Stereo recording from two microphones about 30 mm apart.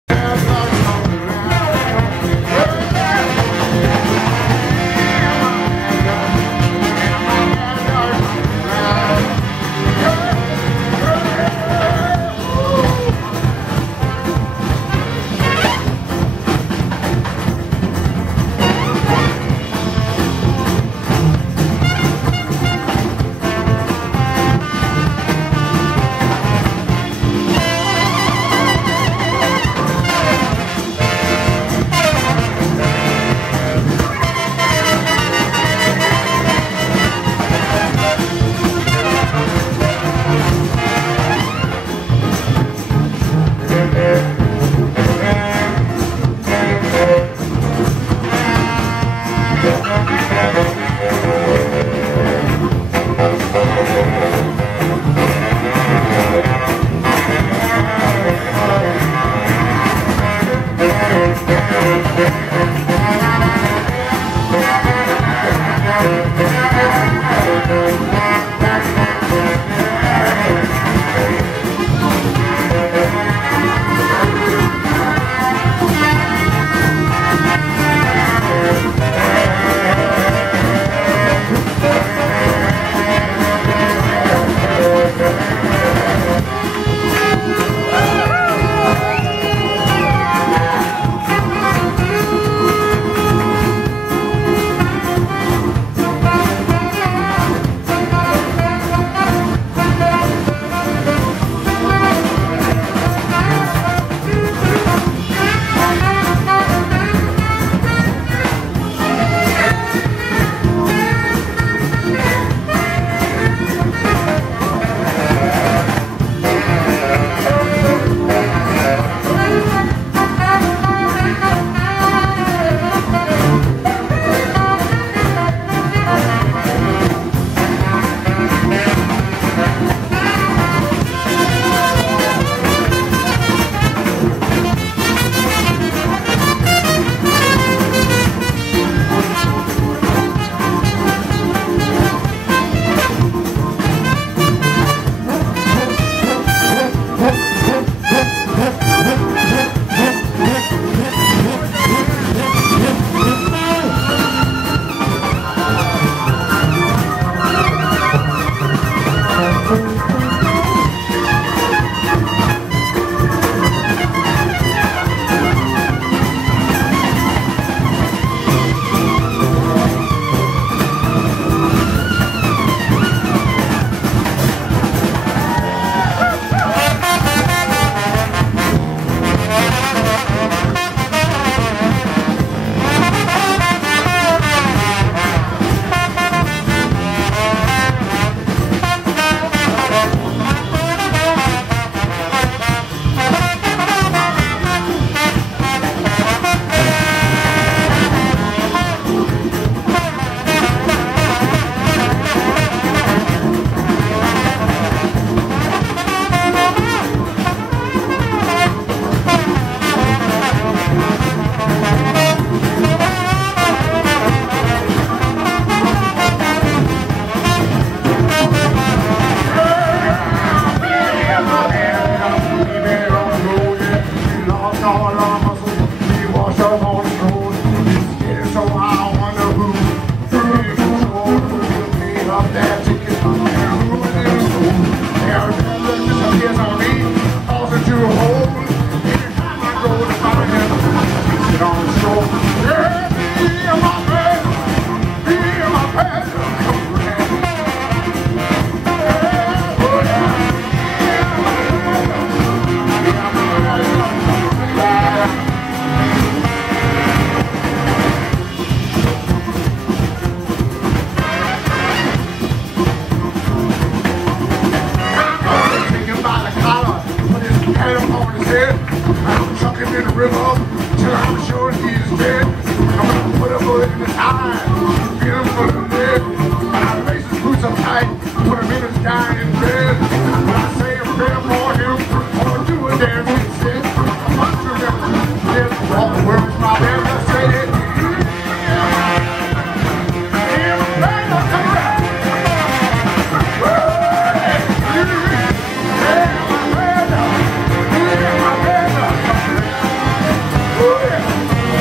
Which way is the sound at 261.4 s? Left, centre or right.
Centre.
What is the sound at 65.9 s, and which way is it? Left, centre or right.
Music, centre.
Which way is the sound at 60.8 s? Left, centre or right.
Centre.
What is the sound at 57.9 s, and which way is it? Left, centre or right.
Music, centre.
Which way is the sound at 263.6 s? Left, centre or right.
Centre.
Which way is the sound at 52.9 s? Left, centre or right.
Left.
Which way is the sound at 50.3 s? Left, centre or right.
Left.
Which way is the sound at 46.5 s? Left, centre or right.
Left.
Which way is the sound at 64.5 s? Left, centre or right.
Centre.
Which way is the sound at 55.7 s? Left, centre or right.
Centre.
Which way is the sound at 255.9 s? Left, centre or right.
Centre.